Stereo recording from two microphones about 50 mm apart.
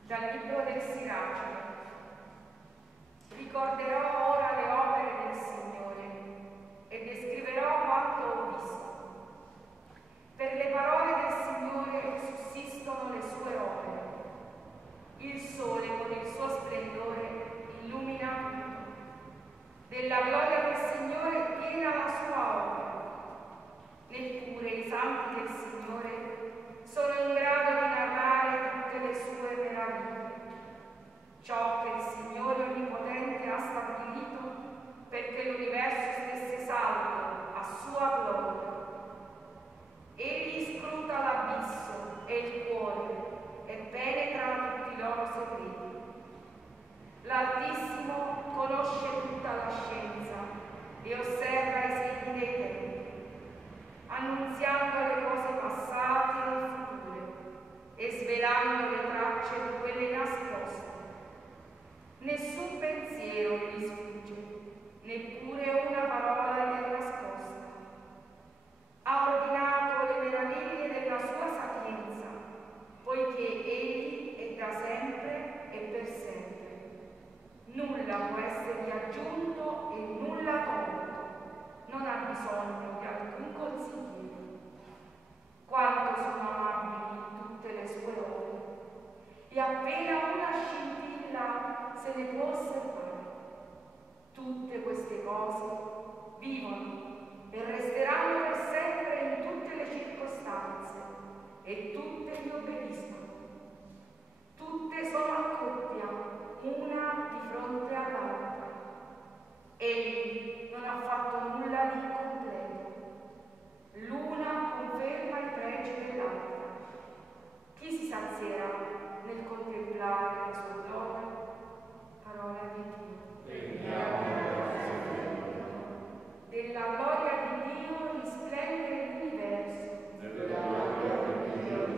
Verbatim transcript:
Dal libro del Siracio. Ricorderò ora le opere del Signore e descriverò quanto ho visto. Per le parole del Signore sussistono le sue opere. Il sole con il suo splendore illumina tutto. Della gloria del Signore è piena la sua opera. Neppure i santi del Signore sono in grado di narrare tutte le sue meraviglie. Ciò che il Signore Onnipotente ha stabilito perché l'universo stesse salvo a sua gloria. Egli scruta l'abisso e il cuore e penetra tutti i loro segreti. L'Altissimo conosce tutta la scienza e osserva i segni dei tempi, annunziando le cose passate e future e svelando le tracce di quelle nascoste. Nessun pensiero gli sfugge, neppure una parola gli è nascosta. Ha ordinato le meraviglie della sua sapienza, poiché egli è da sempre e per sempre. Nulla può essergli aggiunto e nulla tolto, non ha bisogno di alcun consigliere. Quanto sono amabili tutte le sue opere, e appena una scintilla se ne può osservare. Tutte queste cose vivono e resteranno per sempre in tutte le circostanze, e tutte gli obbediscono. Tutte sono a coppia, una di fronte all'altra. Egli non ha fatto nulla di incompleto. L'una conferma i pregi dell'altra. Chi si sazierà nel contemplare la sua gloria? Parola di Dio. Della gloria di Dio risplende l'universo.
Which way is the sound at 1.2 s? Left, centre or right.
Centre.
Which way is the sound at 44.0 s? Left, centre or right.
Centre.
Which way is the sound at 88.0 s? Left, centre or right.
Centre.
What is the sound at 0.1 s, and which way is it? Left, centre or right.
A woman's voice, centre.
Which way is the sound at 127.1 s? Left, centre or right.
Centre.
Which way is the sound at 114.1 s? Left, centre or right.
Centre.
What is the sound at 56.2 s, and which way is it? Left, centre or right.
Mantra, centre.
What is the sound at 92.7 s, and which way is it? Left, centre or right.
Music, centre.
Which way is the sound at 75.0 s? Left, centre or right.
Centre.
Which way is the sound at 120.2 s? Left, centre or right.
Centre.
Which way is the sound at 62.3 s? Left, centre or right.
Centre.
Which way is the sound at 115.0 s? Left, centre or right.
Centre.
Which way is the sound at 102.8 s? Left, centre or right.
Centre.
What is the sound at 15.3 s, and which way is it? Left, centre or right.
A woman's voice, centre.